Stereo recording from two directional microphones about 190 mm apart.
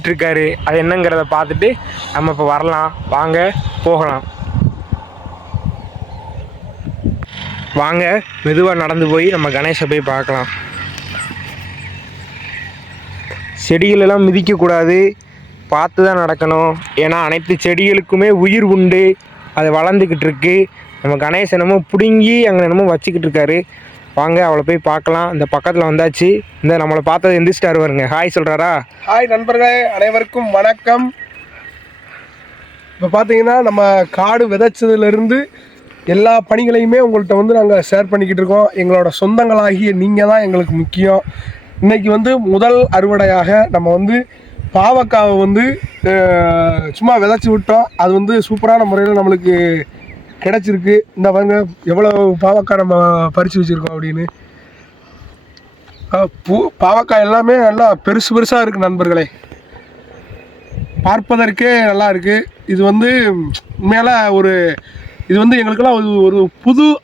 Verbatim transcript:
இருக்காரு. அது என்னங்கிறத பார்த்துட்டு நம்ம இப்போ வரலாம். வாங்க போகலாம். வாங்க மெதுவாக நடந்து போய் நம்ம கணேஷை போய் பார்க்கலாம். செடிகளெல்லாம் மிதிக்கக்கூடாது, பார்த்து தான் நடக்கணும். ஏன்னா அனைத்து செடிகளுக்குமே உயிர் உண்டு, அது வளர்ந்துக்கிட்டு இருக்கு. நம்ம கணேஷ் என்னமோ பிடுங்கி அங்கே என்னமோ வச்சுக்கிட்டு இருக்காரு. வாங்க அவளை போய் பார்க்கலாம். இந்த பக்கத்தில் வந்தாச்சு. இந்த நம்மளை பார்த்தது எந்திரிச்சிட்டாரு வருங்க. ஹாய் சொல்கிறாரா? ஹாய் நண்பர்களே, அனைவருக்கும் வணக்கம். இப்போ பார்த்தீங்கன்னா நம்ம காடு விதைச்சதுலேருந்து எல்லா பணிகளையுமே உங்கள்கிட்ட வந்து நாங்கள் ஷேர் பண்ணிக்கிட்டு இருக்கோம். எங்களோட சொந்தங்களாகிய நீங்கள் தான் எங்களுக்கு முக்கியம். இன்றைக்கி வந்து முதல் அறுவடையாக நம்ம வந்து பாவக்காவை வந்து சும்மா விதைச்சி விட்டோம். அது வந்து சூப்பரான முறையில் நம்மளுக்கு கிடச்சிருக்கு. இந்த பாருங்க எவ்வளோ பாவக்காய் நம்ம பறித்து வச்சுருக்கோம் அப்படின்னு. பூ பாவக்காய் எல்லாமே நல்லா பெருசு பெருசாக இருக்குது நண்பர்களே, பார்ப்பதற்கே நல்லா இருக்குது. இது வந்து உண்மையால் ஒரு இது வந்து எங்களுக்கெல்லாம் ஒரு ஒரு புது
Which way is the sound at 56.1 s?
Centre (ahead or behind).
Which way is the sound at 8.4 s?
Centre (ahead or behind).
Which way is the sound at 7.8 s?
5° left (ahead or behind).